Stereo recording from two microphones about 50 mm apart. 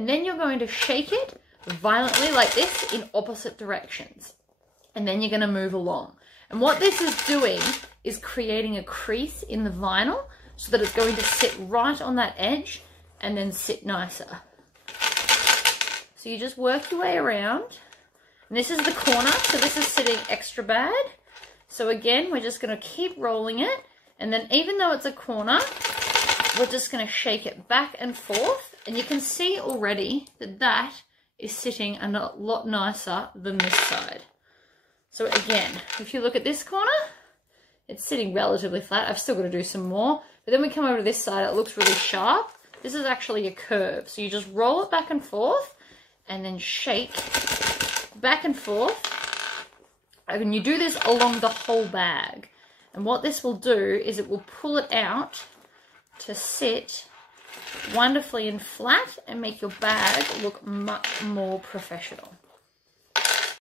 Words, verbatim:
And then you're going to shake it violently like this in opposite directions. And then you're going to move along. And what this is doing is creating a crease in the vinyl so that it's going to sit right on that edge and then sit nicer. So you just work your way around. And this is the corner, so this is sitting extra bad. So again, we're just going to keep rolling it. And then even though it's a corner, we're just going to shake it back and forth. And you can see already that that is sitting a lot nicer than this side. So again, if you look at this corner, it's sitting relatively flat. I've still got to do some more. But then we come over to this side, it looks really sharp. This is actually a curve. So you just roll it back and forth and then shake back and forth. And you do this along the whole bag. And what this will do is it will pull it out to sit wonderfully and flat and make your bag look much more professional.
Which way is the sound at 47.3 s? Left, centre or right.
Left.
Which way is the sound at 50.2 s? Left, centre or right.
Left.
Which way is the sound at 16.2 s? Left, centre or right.
Left.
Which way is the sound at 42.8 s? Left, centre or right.
Left.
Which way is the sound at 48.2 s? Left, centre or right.
Left.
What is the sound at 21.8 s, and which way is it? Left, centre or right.
A woman's voice, left.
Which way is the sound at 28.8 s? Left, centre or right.
Left.